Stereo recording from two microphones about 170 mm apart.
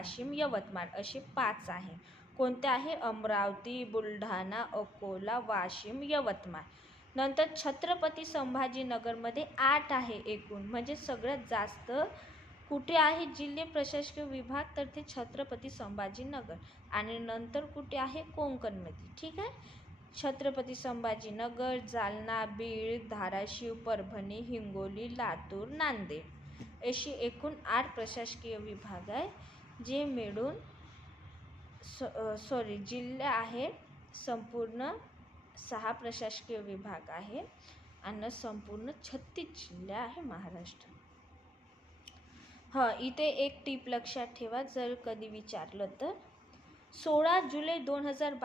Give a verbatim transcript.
वाशिम, यवतमाळ असे पाच आहे. कोणते आहे? अमरावती, बुलढाणा, अकोला, वाशिम, यवतमाळ. नंतर छत्रपती संभाजीनगरमध्ये आठ आहे एकूण, म्हणजे सगळ्यात जास्त कुठे आहे जिल्हे प्रशासकीय विभाग? तर ते छत्रपती संभाजीनगर. आणि नंतर कुठे आहे? कोकणमध्ये. ठीक आहे. छत्रपती संभाजीनगर, जालना, बीड, धाराशिव, परभणी, हिंगोली, लातूर, नांदेड अशी एकूण आठ प्रशासकीय विभाग आहे, जे मिळून सॉरी जिल्हे आहे संपूर्ण सहा प्रशासकीय विभाग आहे आणि संपूर्ण छत्तीस जिल्हे आहे महाराष्ट्र. हां, इथे एक टीप लक्षात ठेवा, जर कधी विचारलं तर सोळा जुलै दोन हजार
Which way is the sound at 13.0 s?
30° left (ahead or behind).